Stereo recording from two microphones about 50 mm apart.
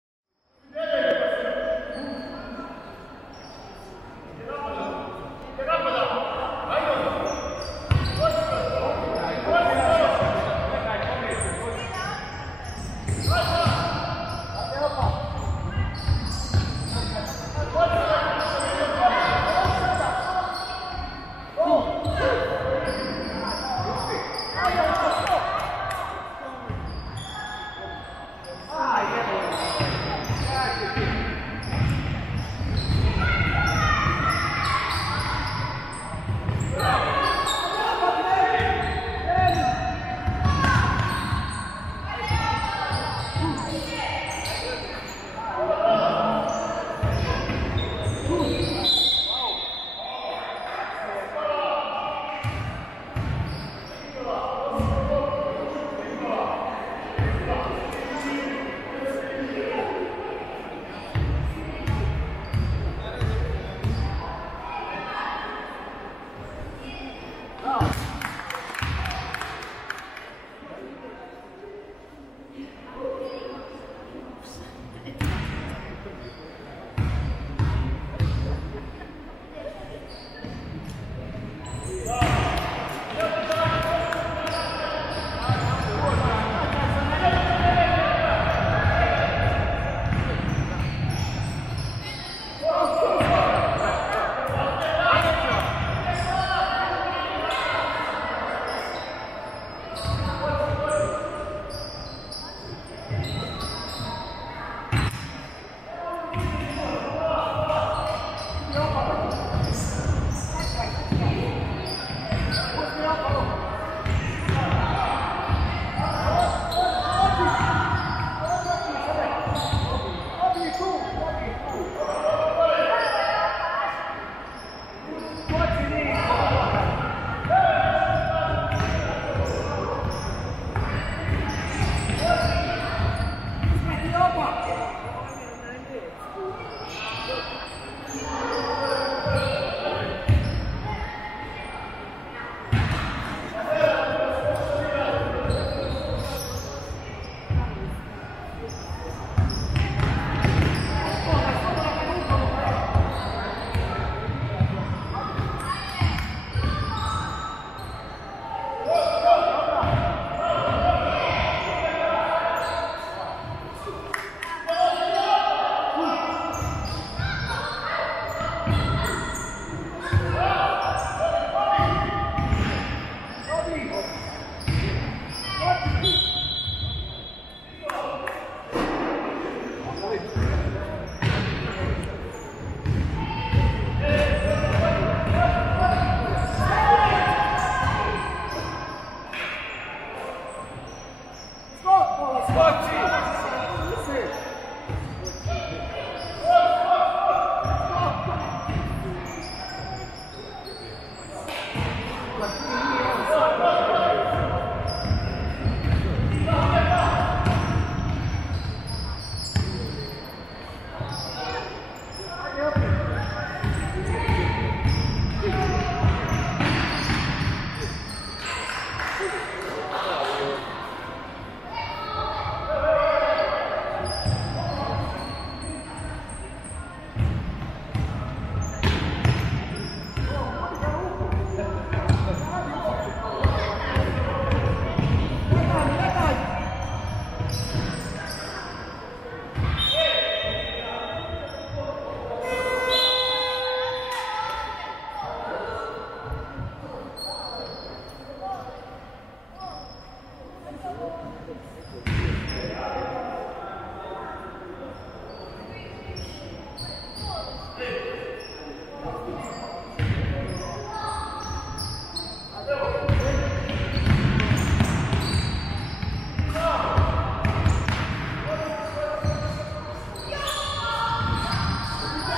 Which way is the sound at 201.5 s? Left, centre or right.
Centre.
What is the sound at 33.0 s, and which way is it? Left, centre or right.
Basketball bounce, centre.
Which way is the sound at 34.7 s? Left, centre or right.
Right.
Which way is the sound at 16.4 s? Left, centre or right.
Centre.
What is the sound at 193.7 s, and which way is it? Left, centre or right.
Basketball bounce, centre.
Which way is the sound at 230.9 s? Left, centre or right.
Centre.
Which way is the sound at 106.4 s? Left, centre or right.
Centre.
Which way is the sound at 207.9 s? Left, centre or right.
Centre.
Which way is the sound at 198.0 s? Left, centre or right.
Centre.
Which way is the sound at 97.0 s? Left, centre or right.
Left.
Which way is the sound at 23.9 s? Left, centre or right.
Left.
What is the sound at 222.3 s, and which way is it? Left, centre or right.
Basketball bounce, centre.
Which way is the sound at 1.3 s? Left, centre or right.
Centre.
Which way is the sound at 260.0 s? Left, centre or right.
Centre.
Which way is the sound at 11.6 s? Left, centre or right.
Left.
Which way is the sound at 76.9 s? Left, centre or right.
Centre.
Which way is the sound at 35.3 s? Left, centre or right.
Centre.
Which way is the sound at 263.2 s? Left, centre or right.
Centre.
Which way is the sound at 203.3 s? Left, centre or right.
Centre.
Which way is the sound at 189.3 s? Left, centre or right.
Centre.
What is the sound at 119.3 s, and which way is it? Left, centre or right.
Basketball bounce, centre.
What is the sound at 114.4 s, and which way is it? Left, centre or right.
Basketball bounce, centre.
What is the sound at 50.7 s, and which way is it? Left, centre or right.
Basketball bounce, centre.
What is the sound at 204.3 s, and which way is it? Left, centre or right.
Basketball bounce, centre.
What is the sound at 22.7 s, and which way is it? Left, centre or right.
Basketball bounce, centre.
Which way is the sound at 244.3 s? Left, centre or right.
Centre.